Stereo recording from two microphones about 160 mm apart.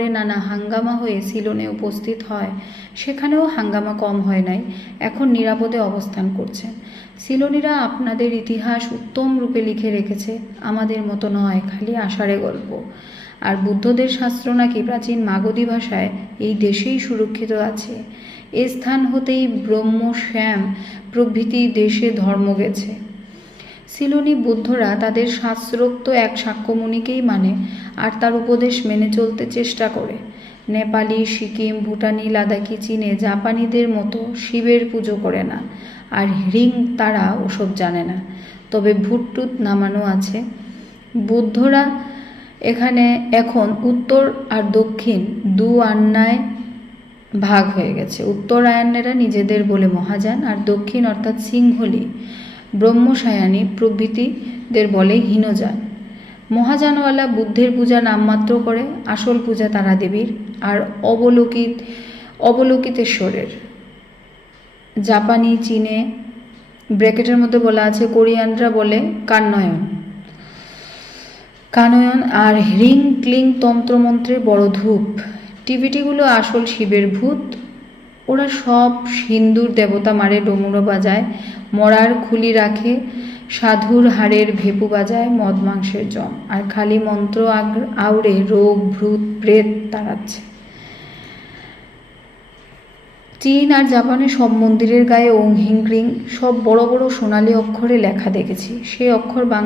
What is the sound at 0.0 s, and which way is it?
A woman's voice, 20° right (ahead or behind).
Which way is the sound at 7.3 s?
25° right (ahead or behind).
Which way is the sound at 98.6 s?
25° right (ahead or behind).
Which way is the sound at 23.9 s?
25° right (ahead or behind).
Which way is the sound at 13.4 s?
25° right (ahead or behind).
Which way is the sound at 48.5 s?
25° right (ahead or behind).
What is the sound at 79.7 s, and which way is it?
A woman's voice, 25° right (ahead or behind).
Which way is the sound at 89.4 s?
25° right (ahead or behind).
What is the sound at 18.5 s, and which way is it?
A woman's voice, 25° right (ahead or behind).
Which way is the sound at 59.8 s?
25° right (ahead or behind).